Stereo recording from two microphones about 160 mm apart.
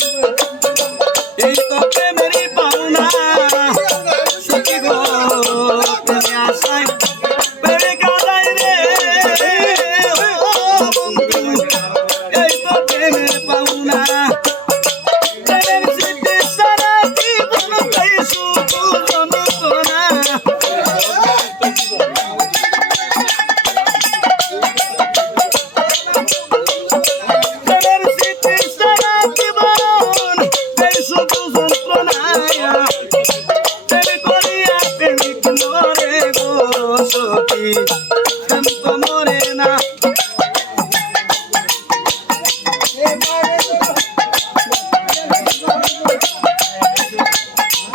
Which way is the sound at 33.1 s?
20° left (ahead or behind).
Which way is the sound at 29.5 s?
15° left (ahead or behind).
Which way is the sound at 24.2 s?
15° left (ahead or behind).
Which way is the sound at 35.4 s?
15° left (ahead or behind).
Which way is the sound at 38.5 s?
20° left (ahead or behind).